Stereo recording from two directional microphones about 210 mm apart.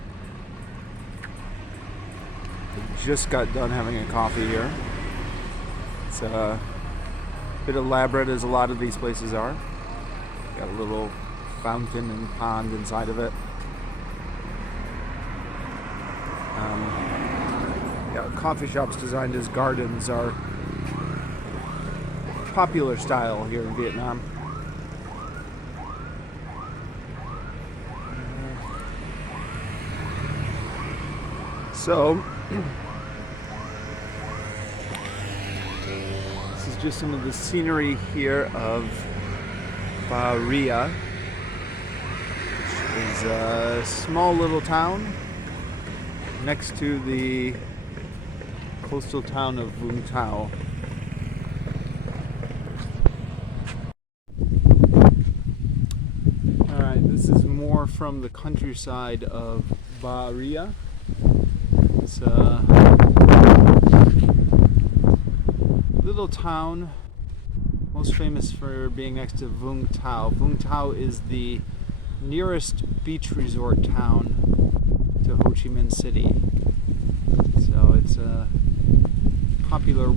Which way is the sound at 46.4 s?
15° left (ahead or behind).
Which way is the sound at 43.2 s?
10° left (ahead or behind).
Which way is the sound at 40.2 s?
Centre (ahead or behind).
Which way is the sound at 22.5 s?
15° left (ahead or behind).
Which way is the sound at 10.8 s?
15° left (ahead or behind).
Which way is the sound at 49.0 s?
20° left (ahead or behind).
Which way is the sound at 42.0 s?
50° left (ahead or behind).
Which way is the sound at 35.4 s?
50° right (ahead or behind).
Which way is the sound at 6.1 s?
10° left (ahead or behind).